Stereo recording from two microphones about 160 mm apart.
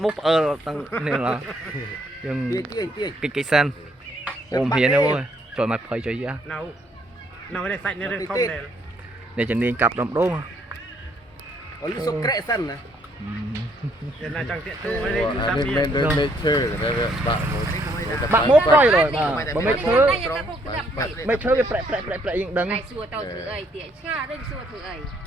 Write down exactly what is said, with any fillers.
múc ơ tăng nên là nhưng cái cái sen ôm hiến đâu ơi trời mặt phơi trời ra nào này sạch nên không này để cho nên cặp đồng đô mà còn số kẹt sân nè là chẳng tiện tôi đây bạn mốt rồi rồi mà mấy thứ mấy thứ cái prẹ prẹ prẹ prẹ những đằng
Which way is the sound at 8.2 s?
25° left (ahead or behind).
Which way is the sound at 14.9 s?
5° left (ahead or behind).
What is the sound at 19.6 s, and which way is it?
Speech, 10° right (ahead or behind).